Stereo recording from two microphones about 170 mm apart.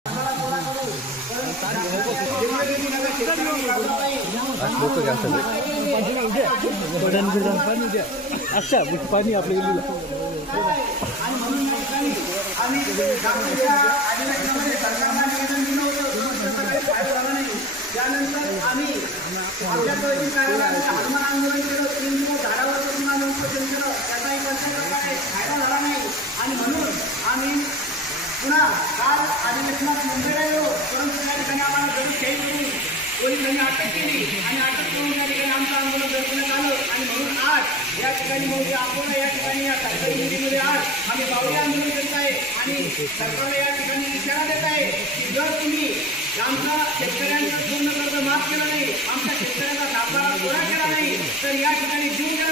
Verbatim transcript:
अच्छा पाणी आपल्या गेलेलं त्यानंतर आम्ही आमच्या हनुमान आंदोलन केलं, तीन दिवस झाडावर बसून आम्ही उपोषण केलं, त्याचाही प्रत्येकाने फायदा झाला नाही आणि म्हणून आम्ही पुन्हा काल अधिवेशनात मुंबईला गेलो, परंतु त्या ठिकाणी आम्हाला घरी कैद करून पोलिसांनी अटक केली आणि अटक करून त्या ठिकाणी आमचं आंदोलन दर्शवण्यात आलं आणि म्हणून आज या ठिकाणी मग अकोला या ठिकाणी या सरकारी निधीमध्ये आज आम्ही बावडी आंदोलन करत आहे आणि सरकारला या ठिकाणी इशारा देत आहे की जर तुम्ही आमचा शेतकऱ्यांचं पूर्ण कर्ज माफ केलं नाही, आमच्या शेतकऱ्यांचा सातबारा गोळा केला नाही तर या ठिकाणी जीव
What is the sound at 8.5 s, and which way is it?
Speech, 50° left (ahead or behind).